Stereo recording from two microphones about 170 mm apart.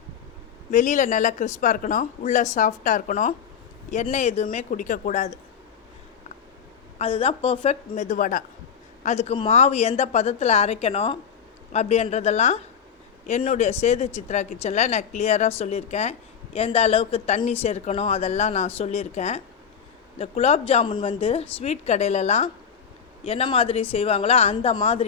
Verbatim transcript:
வெளியில் நல்லா கிறிஸ்பாக இருக்கணும், உள்ளே சாஃப்டாக இருக்கணும், எண்ணெய் எதுவுமே குடிக்கக்கூடாது. அதுதான் பர்ஃபெக்ட் மெதுவடை. அதுக்கு மாவு எந்த பதத்தில் அரைக்கணும் அப்படின்றதெல்லாம் என்னுடைய சேது சித்ரா கிச்சனில் நான் கிளியராக சொல்லியிருக்கேன். எந்த அளவுக்கு தண்ணி சேர்க்கணும் அதெல்லாம் நான் சொல்லியிருக்கேன். இந்த குலாப் ஜாமுன் வந்து ஸ்வீட் கடையிலலாம் என்ன மாதிரி செய்வாங்களோ அந்த மாதிரி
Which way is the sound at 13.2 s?
40° left (ahead or behind).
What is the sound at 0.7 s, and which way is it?
A woman's voice, 45° left (ahead or behind).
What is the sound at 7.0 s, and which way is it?
A woman's voice, 35° left (ahead or behind).